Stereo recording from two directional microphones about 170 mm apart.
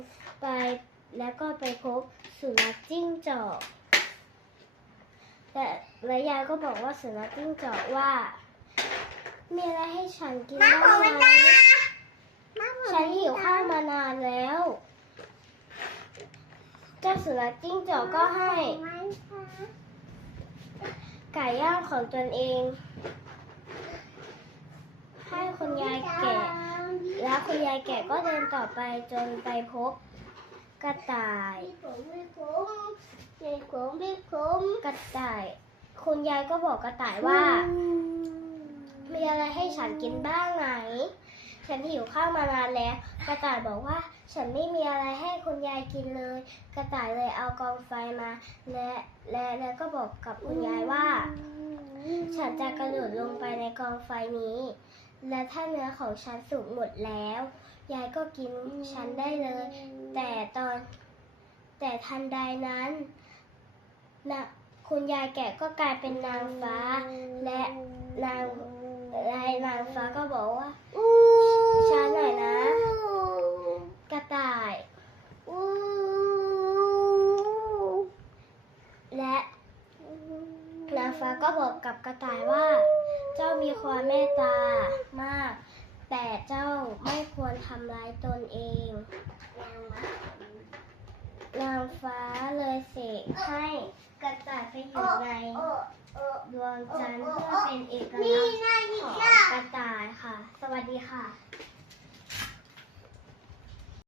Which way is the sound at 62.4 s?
30° right (ahead or behind).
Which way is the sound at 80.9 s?
25° right (ahead or behind).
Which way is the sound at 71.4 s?
10° right (ahead or behind).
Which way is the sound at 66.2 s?
25° right (ahead or behind).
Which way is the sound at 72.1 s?
30° right (ahead or behind).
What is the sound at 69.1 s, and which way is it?
A woman's voice, 25° right (ahead or behind).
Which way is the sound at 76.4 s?
10° right (ahead or behind).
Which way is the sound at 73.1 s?
10° right (ahead or behind).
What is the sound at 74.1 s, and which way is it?
A child's voice, 25° right (ahead or behind).